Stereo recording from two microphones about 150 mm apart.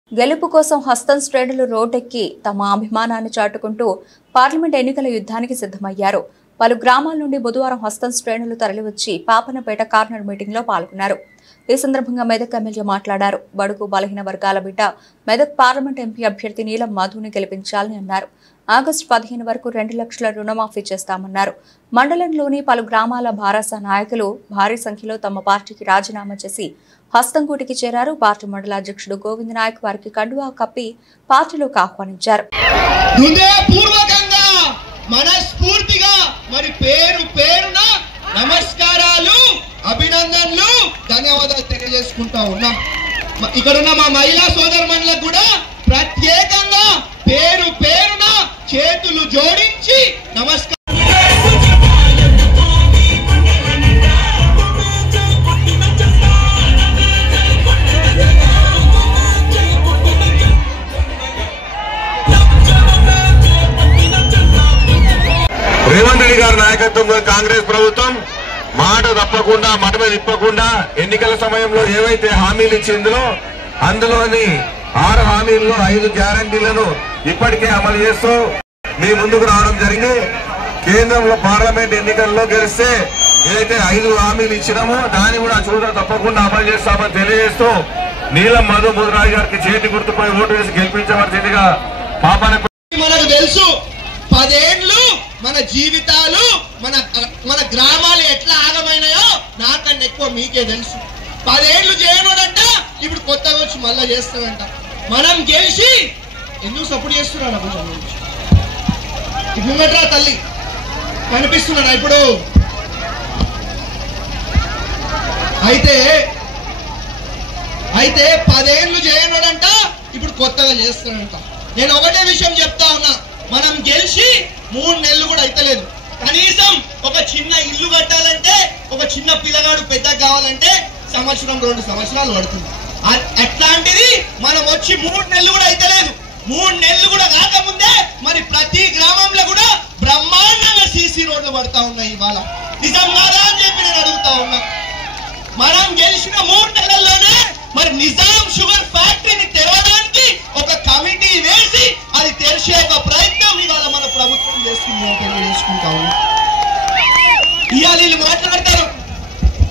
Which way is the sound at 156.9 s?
40° right (ahead or behind).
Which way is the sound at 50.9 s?
25° right (ahead or behind).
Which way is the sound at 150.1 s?
40° right (ahead or behind).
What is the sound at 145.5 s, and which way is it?
A woman's voice, 40° right (ahead or behind).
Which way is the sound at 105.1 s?
35° right (ahead or behind).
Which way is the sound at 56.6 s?
10° right (ahead or behind).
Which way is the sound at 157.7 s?
40° right (ahead or behind).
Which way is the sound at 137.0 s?
45° right (ahead or behind).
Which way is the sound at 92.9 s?
35° right (ahead or behind).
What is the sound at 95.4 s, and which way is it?
A man's voice, 35° right (ahead or behind).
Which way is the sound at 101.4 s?
35° right (ahead or behind).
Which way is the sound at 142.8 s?
45° right (ahead or behind).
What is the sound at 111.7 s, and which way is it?
A man's voice, 40° right (ahead or behind).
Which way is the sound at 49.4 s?
30° right (ahead or behind).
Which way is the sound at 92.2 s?
Centre (ahead or behind).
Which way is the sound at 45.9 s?
30° right (ahead or behind).